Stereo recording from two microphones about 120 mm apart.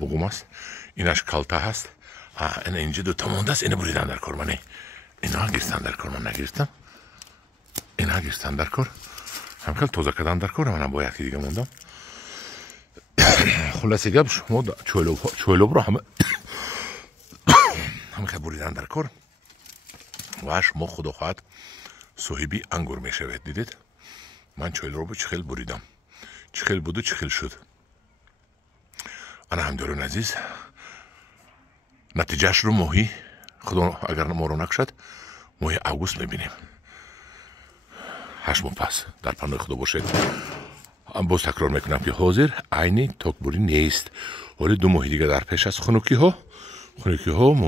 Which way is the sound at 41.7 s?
45° right (ahead or behind).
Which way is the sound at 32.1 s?
25° right (ahead or behind).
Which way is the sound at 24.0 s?
40° right (ahead or behind).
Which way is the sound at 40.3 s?
30° right (ahead or behind).